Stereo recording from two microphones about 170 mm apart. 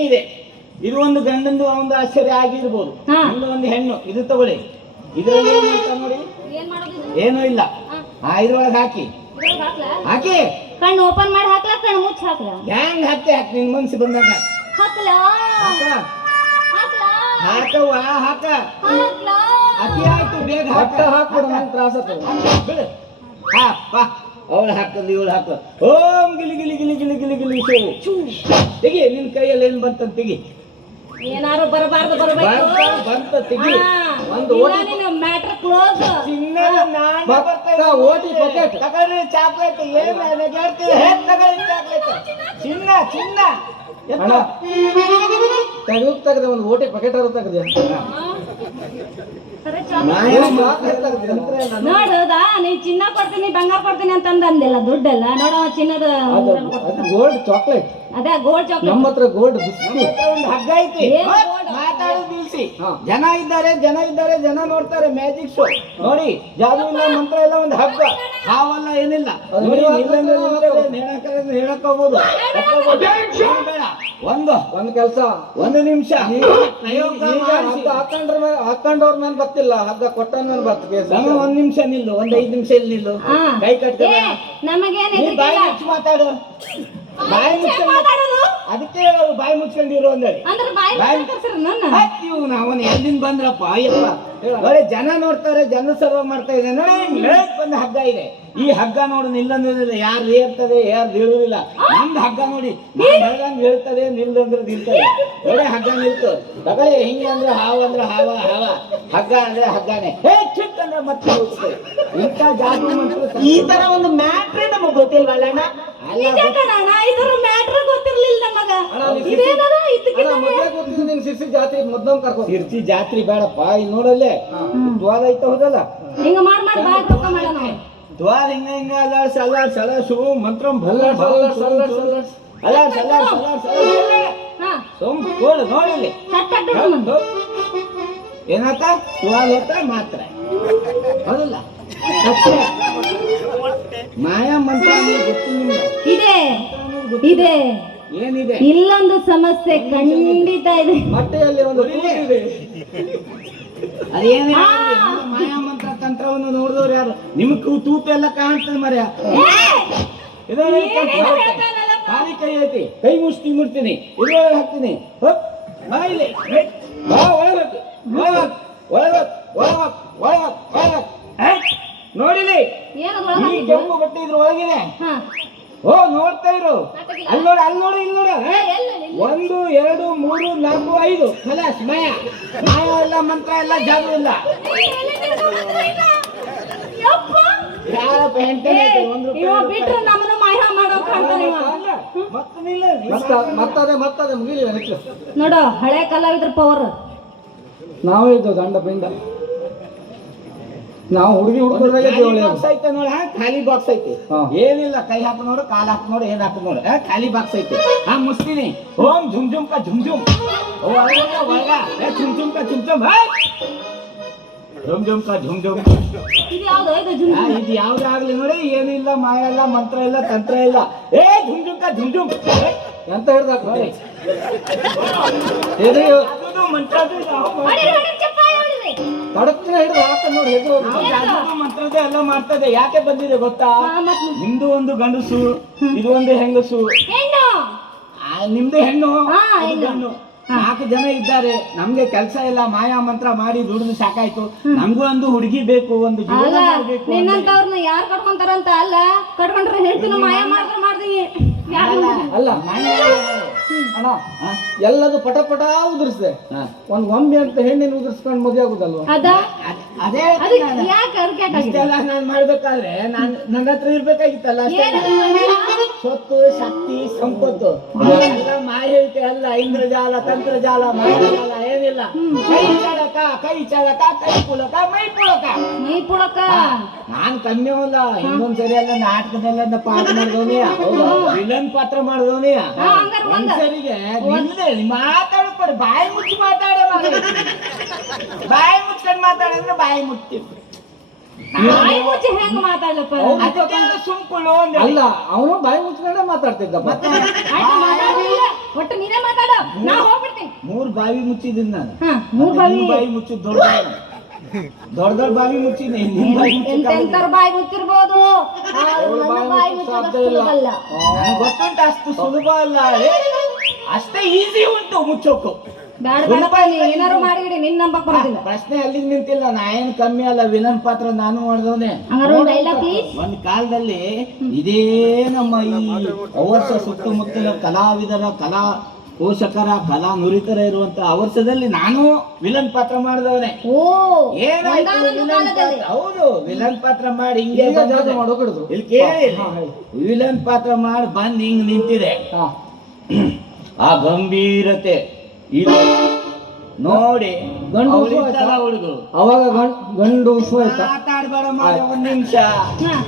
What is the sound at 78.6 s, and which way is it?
A woman's voice, 60° right (ahead or behind).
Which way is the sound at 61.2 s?
60° right (ahead or behind).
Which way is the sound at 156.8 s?
60° right (ahead or behind).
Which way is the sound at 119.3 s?
55° right (ahead or behind).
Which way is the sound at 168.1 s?
60° right (ahead or behind).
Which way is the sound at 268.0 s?
60° right (ahead or behind).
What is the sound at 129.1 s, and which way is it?
Speech, 60° right (ahead or behind).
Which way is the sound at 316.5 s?
55° right (ahead or behind).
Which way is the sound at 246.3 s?
55° right (ahead or behind).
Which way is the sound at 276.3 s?
55° right (ahead or behind).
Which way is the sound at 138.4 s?
60° right (ahead or behind).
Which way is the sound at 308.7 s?
55° right (ahead or behind).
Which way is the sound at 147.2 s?
55° right (ahead or behind).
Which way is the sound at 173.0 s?
55° right (ahead or behind).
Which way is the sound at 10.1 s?
60° right (ahead or behind).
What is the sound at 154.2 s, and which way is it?
Speech, 60° right (ahead or behind).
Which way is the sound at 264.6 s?
55° right (ahead or behind).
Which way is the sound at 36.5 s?
55° right (ahead or behind).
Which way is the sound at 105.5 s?
60° right (ahead or behind).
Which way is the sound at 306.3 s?
60° right (ahead or behind).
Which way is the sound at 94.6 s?
65° right (ahead or behind).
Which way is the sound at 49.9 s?
55° right (ahead or behind).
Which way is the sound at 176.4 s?
60° right (ahead or behind).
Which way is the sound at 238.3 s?
60° right (ahead or behind).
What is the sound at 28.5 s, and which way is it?
A man's voice, 60° right (ahead or behind).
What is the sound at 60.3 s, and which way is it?
Speech, 60° right (ahead or behind).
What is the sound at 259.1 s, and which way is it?
A woman's voice, 55° right (ahead or behind).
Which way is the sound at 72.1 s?
60° right (ahead or behind).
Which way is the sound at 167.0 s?
60° right (ahead or behind).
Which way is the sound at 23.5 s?
60° right (ahead or behind).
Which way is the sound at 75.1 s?
60° right (ahead or behind).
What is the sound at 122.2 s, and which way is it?
Speech, 60° right (ahead or behind).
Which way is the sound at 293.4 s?
60° right (ahead or behind).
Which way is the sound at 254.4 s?
60° right (ahead or behind).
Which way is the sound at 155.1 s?
55° right (ahead or behind).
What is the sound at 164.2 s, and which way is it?
Speech, 60° right (ahead or behind).